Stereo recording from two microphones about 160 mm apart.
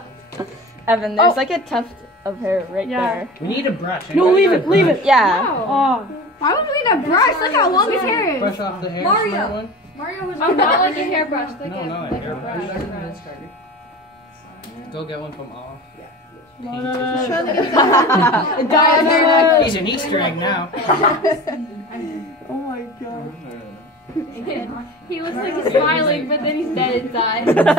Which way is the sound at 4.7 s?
Centre (ahead or behind).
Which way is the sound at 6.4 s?
25° left (ahead or behind).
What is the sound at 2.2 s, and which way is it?
Speech, 15° right (ahead or behind).